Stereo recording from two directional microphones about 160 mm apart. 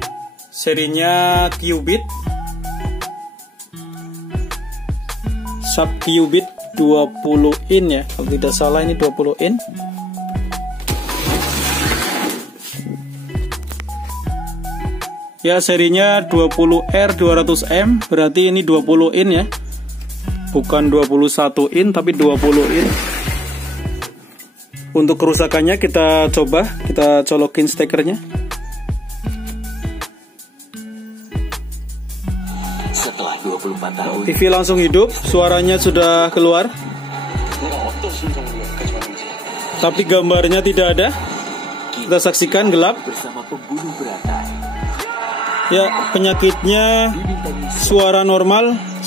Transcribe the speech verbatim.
serinya Qubit sub Qubit dua puluh in ya, kalau tidak salah ini dua puluh in. Ya, serinya dua puluh R dua ratus M, berarti ini dua puluh in ya. Bukan dua puluh satu in tapi dua puluh in. Untuk kerusakannya kita coba, kita colokin stekernya. Setelah dua puluh empat tahun, T V langsung hidup, suaranya sudah keluar. Tapi gambarnya tidak ada. Kita saksikan gelap. Bersama pembunuh berantai. Ya, penyakitnya suara normal,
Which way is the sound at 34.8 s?
25° left (ahead or behind).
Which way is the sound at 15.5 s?
35° right (ahead or behind).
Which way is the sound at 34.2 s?
10° left (ahead or behind).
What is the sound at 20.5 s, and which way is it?
Speech, 30° right (ahead or behind).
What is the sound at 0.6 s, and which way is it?
Speech, 20° left (ahead or behind).